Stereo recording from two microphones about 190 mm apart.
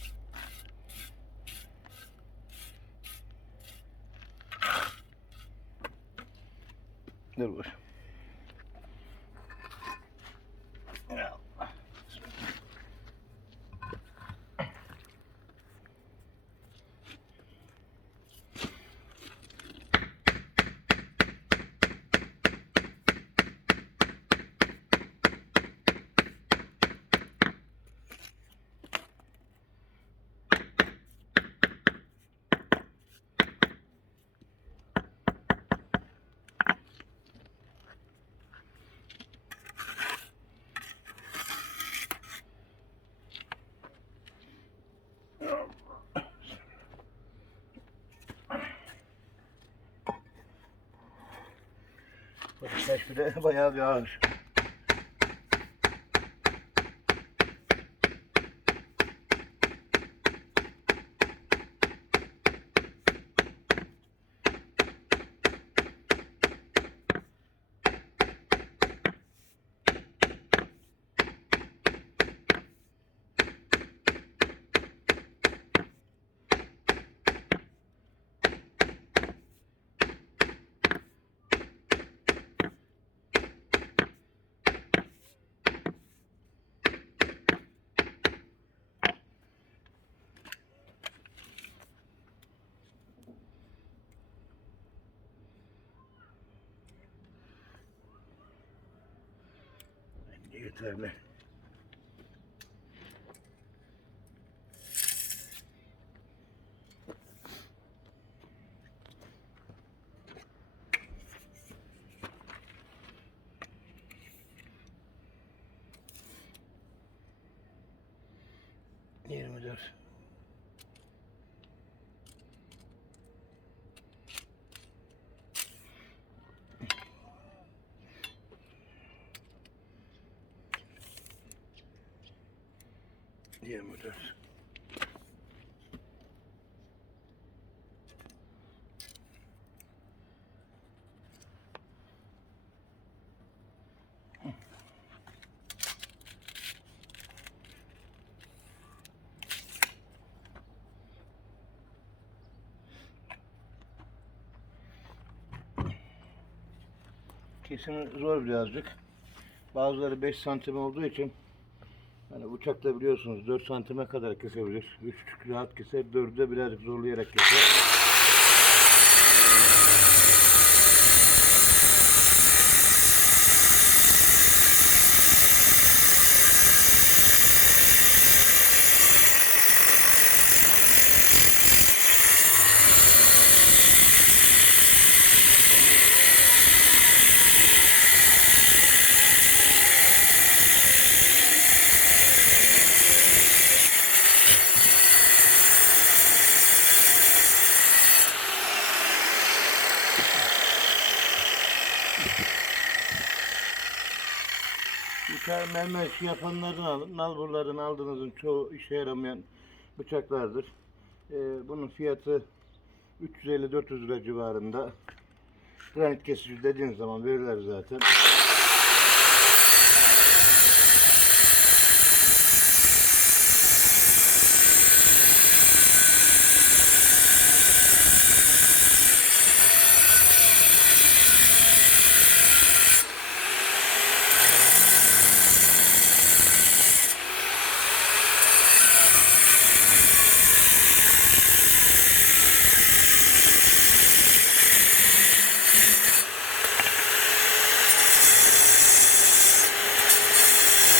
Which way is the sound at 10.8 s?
10° left (ahead or behind).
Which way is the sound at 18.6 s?
5° left (ahead or behind).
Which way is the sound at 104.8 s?
50° left (ahead or behind).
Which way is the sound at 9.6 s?
Centre (ahead or behind).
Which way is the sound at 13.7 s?
5° right (ahead or behind).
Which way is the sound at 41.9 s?
Centre (ahead or behind).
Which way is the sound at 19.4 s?
30° left (ahead or behind).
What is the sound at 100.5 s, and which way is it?
Speech, 10° left (ahead or behind).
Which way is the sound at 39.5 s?
15° right (ahead or behind).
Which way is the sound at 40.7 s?
15° right (ahead or behind).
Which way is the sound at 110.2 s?
55° left (ahead or behind).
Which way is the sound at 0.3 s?
25° left (ahead or behind).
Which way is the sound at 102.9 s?
30° left (ahead or behind).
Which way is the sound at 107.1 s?
20° left (ahead or behind).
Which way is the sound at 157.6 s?
5° right (ahead or behind).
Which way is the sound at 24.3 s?
10° right (ahead or behind).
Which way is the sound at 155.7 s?
5° right (ahead or behind).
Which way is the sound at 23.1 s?
10° right (ahead or behind).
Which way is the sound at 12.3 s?
25° left (ahead or behind).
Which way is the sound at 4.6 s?
5° right (ahead or behind).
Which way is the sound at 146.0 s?
Centre (ahead or behind).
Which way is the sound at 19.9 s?
10° right (ahead or behind).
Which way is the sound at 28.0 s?
15° right (ahead or behind).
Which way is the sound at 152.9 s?
25° right (ahead or behind).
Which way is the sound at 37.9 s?
15° left (ahead or behind).